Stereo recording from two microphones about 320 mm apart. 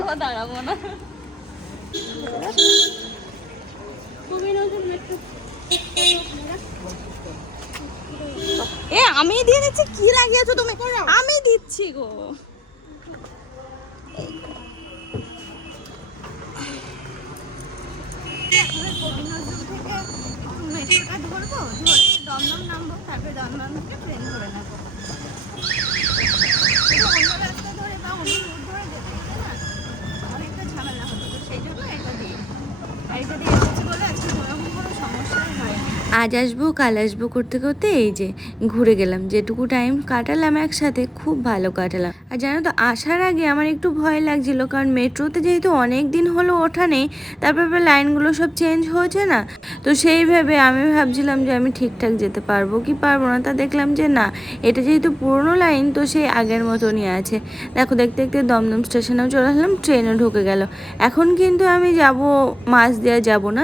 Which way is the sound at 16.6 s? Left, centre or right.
Centre.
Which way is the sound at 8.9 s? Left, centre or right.
Centre.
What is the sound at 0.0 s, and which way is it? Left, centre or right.
A woman's voice, centre.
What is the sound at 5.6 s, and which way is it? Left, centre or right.
Vehicle, right.